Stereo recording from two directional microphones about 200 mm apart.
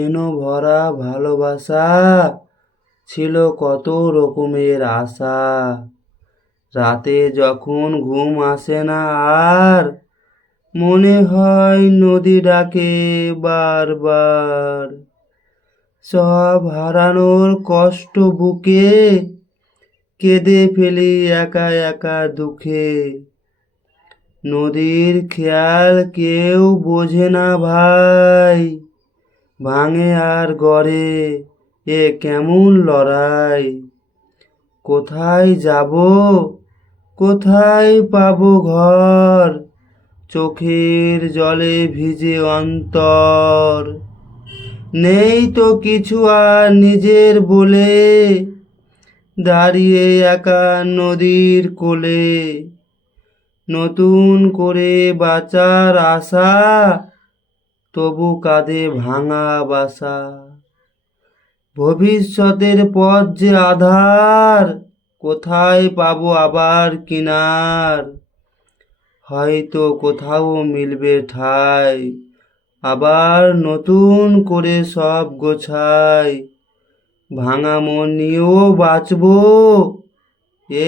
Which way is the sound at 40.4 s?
15° left (ahead or behind).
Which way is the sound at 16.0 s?
15° left (ahead or behind).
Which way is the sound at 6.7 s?
15° left (ahead or behind).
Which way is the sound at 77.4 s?
15° left (ahead or behind).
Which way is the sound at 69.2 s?
15° left (ahead or behind).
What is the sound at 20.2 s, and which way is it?
Speech, 15° left (ahead or behind).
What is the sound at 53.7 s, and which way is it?
Mantra, 15° left (ahead or behind).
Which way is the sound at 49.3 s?
15° left (ahead or behind).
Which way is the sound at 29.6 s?
20° left (ahead or behind).